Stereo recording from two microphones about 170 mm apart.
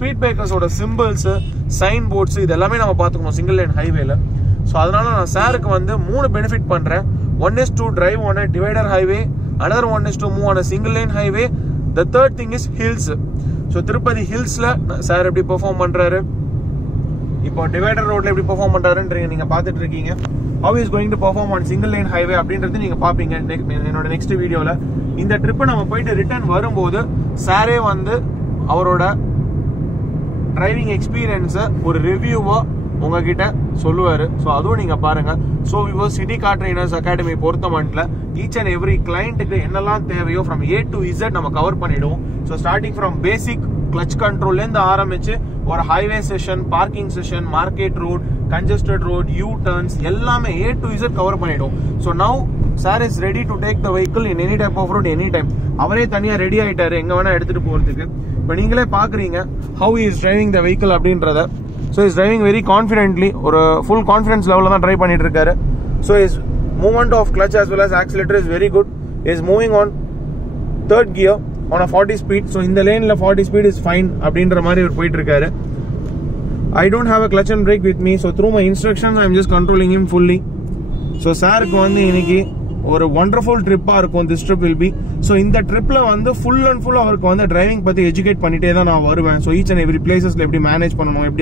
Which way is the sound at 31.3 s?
5° right (ahead or behind).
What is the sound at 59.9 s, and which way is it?
Speech, 45° right (ahead or behind).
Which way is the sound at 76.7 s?
15° left (ahead or behind).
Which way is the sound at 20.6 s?
25° right (ahead or behind).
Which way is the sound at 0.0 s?
5° right (ahead or behind).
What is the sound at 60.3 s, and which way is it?
Speech, 70° right (ahead or behind).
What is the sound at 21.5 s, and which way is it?
Speech, 10° right (ahead or behind).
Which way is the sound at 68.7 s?
15° left (ahead or behind).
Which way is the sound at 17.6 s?
Centre (ahead or behind).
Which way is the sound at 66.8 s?
10° left (ahead or behind).